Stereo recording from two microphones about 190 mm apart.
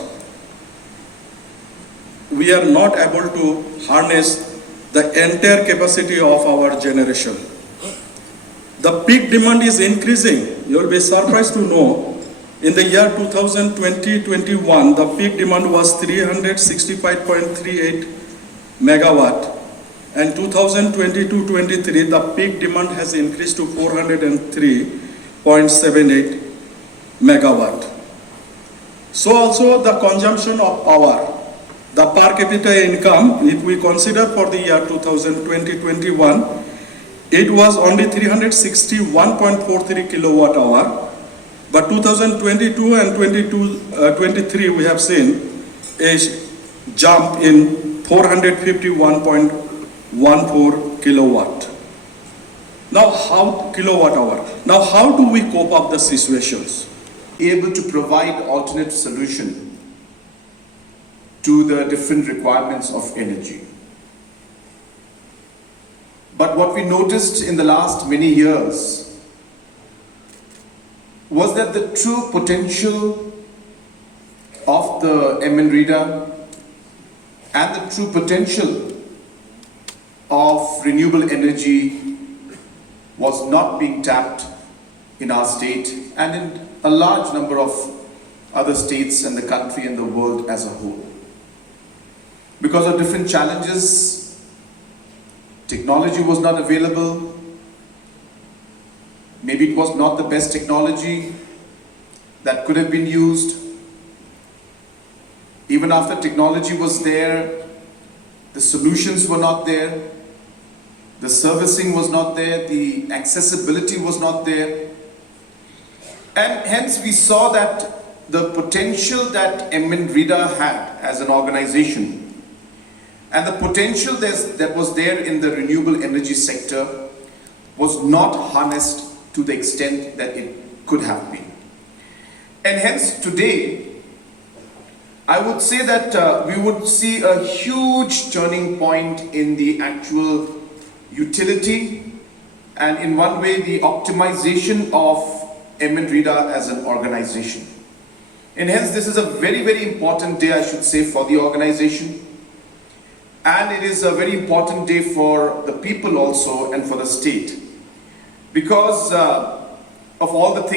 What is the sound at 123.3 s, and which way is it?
A man's voice, 65° right (ahead or behind).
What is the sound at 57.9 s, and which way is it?
A man's voice, 65° right (ahead or behind).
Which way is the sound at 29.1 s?
60° right (ahead or behind).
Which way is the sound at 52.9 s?
60° right (ahead or behind).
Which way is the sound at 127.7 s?
65° right (ahead or behind).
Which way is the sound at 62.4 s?
65° right (ahead or behind).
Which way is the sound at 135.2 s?
60° right (ahead or behind).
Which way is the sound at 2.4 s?
60° right (ahead or behind).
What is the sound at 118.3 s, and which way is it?
Speech, 65° right (ahead or behind).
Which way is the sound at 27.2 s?
60° right (ahead or behind).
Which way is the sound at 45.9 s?
60° right (ahead or behind).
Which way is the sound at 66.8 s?
65° right (ahead or behind).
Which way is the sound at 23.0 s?
60° right (ahead or behind).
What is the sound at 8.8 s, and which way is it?
A man's voice, 60° right (ahead or behind).